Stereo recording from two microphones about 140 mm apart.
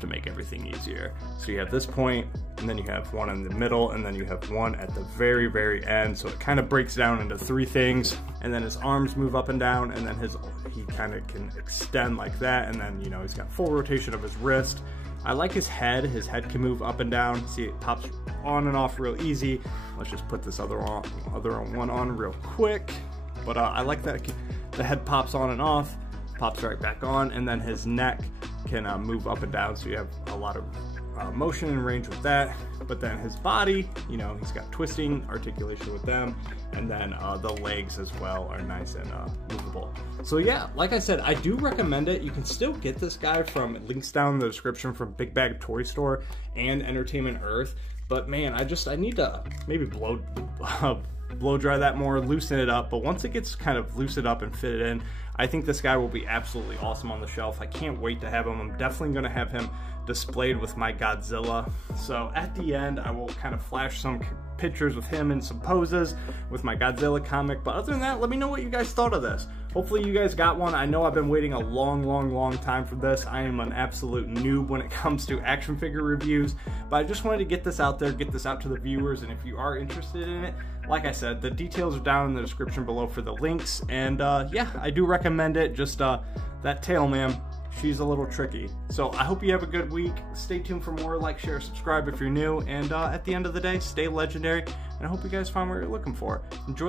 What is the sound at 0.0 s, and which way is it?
Speech, 10° left (ahead or behind).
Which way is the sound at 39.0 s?
Centre (ahead or behind).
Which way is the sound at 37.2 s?
30° left (ahead or behind).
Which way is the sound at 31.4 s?
15° left (ahead or behind).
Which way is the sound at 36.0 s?
55° left (ahead or behind).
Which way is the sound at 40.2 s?
25° left (ahead or behind).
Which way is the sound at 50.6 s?
10° left (ahead or behind).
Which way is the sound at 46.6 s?
40° left (ahead or behind).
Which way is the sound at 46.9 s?
55° left (ahead or behind).